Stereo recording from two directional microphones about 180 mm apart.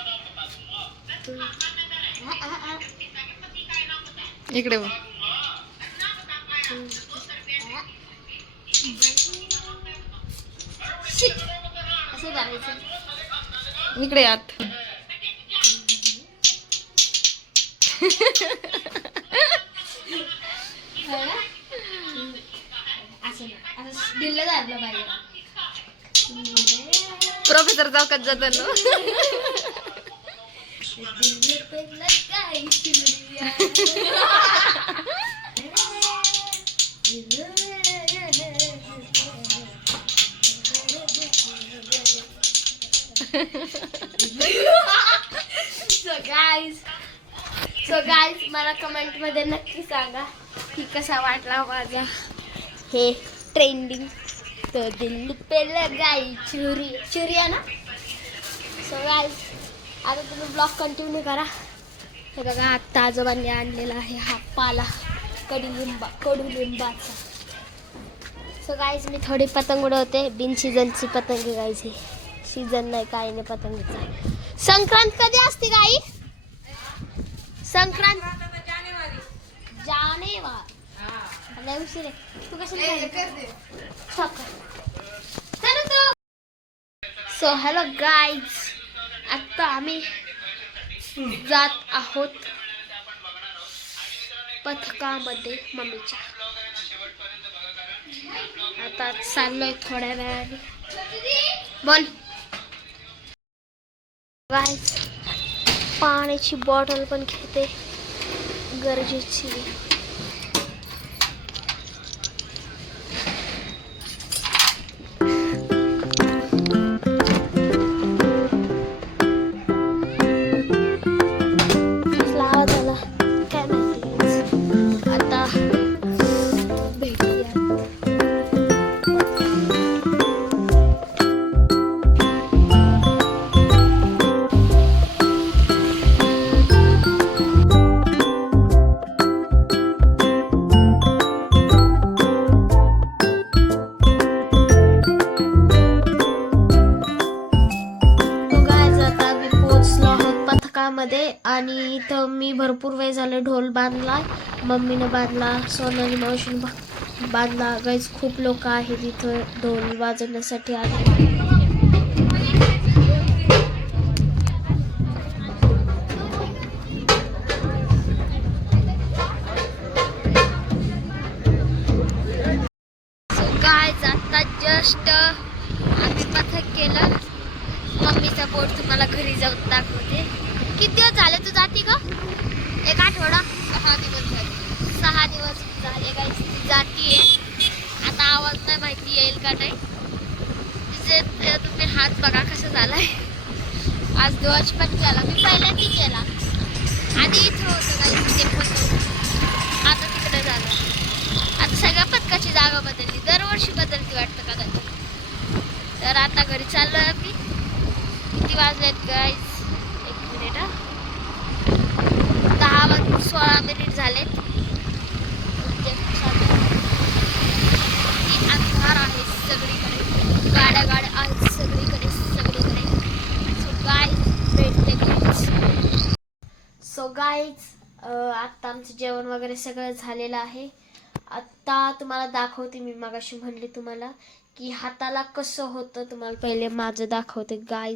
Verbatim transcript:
इकडे बघ. इकडे आत. प्रोफेसर चौकात जाताना सो गाईज सो गाईज मला कमेंट मध्ये नक्की सांगा की कसा वाटला माझा हे ट्रेंडिंग तो दिल पे लगाई चुरी चुरी आहे ना. सो गाईज आता तुम्ही ब्लॉग कंटिन्यू करा. हे बघा आत्ता आजोबांनी आणलेला आहे हा पाला कडुलिंबा कडुलिंबाचा. सो गाईज मी थोडी पतंग उडवते. बिन सीझनची पतंग गाईज ही सीझन नाही काय नाही पतंगीचा. संक्रांत कधी असते गाई? संक्रांत जानेवारी लय उशीर आहे. तू कशाला सो हॅलो गाईज आता आम्ही जात आहोत पथकामध्ये मम्मीच्या. आता चाललोय थोड्या वेळाने. बोल गाईज पाण्याची बॉटल पण घेते गरजेची. मध्ये आणि इथं मी भरपूर वेळ झाले ढोल बांधला. मम्मीने बांधला, सोनाली मावशीने बांधला. गाईज खूप लोक आहेत इथं ढोल वाजवण्यासाठी आले. गाईज आता जस्ट आम्ही पथक केलं. मम्मीचा बोट तुम्हाला घरी जाऊन दाखवते. किती दिवस झाले तू जाती का? एक आठवडा सहा दिवस झाले. सहा दिवस झाले गाईस ती जातीये. आता आवाज नाही माहिती येईल का नाही. तिचे तुम्ही हात बघा कसा झालाय. आज दिवस पण केला मी पहिल्यांदा केला. आधी इथं होतं गाईस ते पण आता तिकडे झालं. आता सगळ्या पथकाची जागा बदलली. दरवर्षी बदलती वाटतं कदाचित. तर आता घरी चाललोय आम्ही. किती वाजलेत गाईस? दहा वाजून सोळा मिनिट झालेत. अंधार आहे सगळीकडे. गाड्या गाड्या आहेत सगळीकडे सगळीकडे. सो गाईज भेटते गाईज. सो गाईज आत्ता आमचं जेवण वगैरे सगळं झालेलं आहे. आत्ता तुम्हाला दाखवते. मी मगाशी म्हणले तुम्हाला की हाताला कसं होतं तुम्हाला पहिले माझं दाखवते गाईज.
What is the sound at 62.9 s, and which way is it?
A woman's voice, 40° left (ahead or behind).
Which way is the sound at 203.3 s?
Centre (ahead or behind).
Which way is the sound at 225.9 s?
Centre (ahead or behind).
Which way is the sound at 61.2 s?
10° left (ahead or behind).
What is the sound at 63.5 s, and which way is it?
Child singing, 50° left (ahead or behind).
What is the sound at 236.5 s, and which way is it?
Speech, 10° left (ahead or behind).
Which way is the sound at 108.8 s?
20° left (ahead or behind).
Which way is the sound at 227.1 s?
10° left (ahead or behind).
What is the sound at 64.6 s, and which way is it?
A woman's voice, 25° left (ahead or behind).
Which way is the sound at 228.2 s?
10° left (ahead or behind).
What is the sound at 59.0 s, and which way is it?
A woman's voice, 25° left (ahead or behind).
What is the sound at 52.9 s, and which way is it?
Speech, 25° left (ahead or behind).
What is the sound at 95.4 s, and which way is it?
A woman's voice, 5° left (ahead or behind).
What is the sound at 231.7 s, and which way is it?
A woman's voice, 5° left (ahead or behind).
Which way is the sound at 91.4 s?
Centre (ahead or behind).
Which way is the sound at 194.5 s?
25° left (ahead or behind).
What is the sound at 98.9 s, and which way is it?
A woman's voice, centre (ahead or behind).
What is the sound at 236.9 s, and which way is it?
A woman's voice, centre (ahead or behind).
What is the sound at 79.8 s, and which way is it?
A woman's voice, 35° left (ahead or behind).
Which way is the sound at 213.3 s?
10° left (ahead or behind).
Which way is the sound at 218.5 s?
10° left (ahead or behind).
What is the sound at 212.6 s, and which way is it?
Boat, 10° left (ahead or behind).